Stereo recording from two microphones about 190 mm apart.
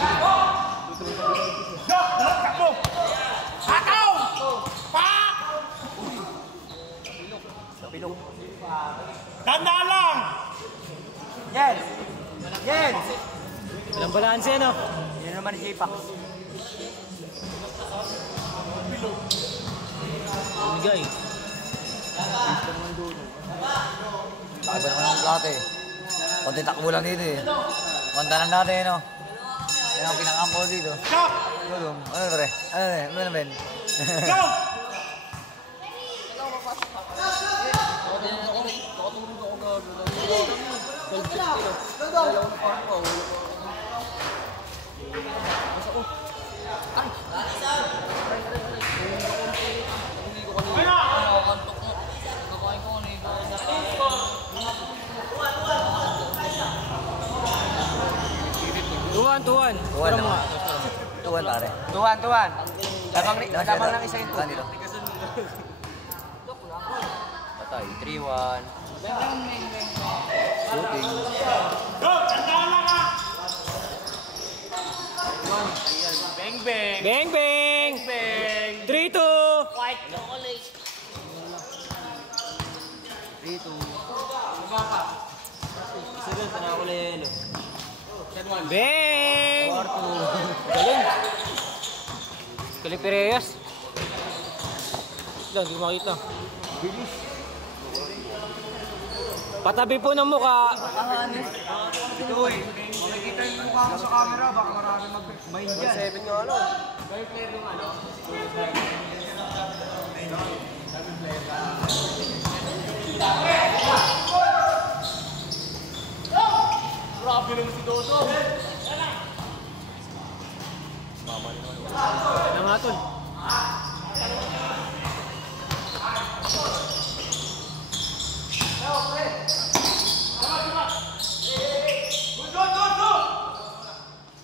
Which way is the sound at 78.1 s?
Centre (ahead or behind).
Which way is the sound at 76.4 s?
Centre (ahead or behind).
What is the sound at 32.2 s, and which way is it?
Speech, 10° left (ahead or behind).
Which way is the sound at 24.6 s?
Centre (ahead or behind).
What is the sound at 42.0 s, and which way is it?
Speech, 15° left (ahead or behind).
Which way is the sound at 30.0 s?
Centre (ahead or behind).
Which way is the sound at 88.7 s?
45° left (ahead or behind).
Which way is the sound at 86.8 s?
35° right (ahead or behind).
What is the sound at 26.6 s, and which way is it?
Speech, 10° left (ahead or behind).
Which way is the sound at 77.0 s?
35° right (ahead or behind).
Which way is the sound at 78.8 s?
40° right (ahead or behind).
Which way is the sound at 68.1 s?
Centre (ahead or behind).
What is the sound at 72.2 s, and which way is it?
Basketball bounce, centre (ahead or behind).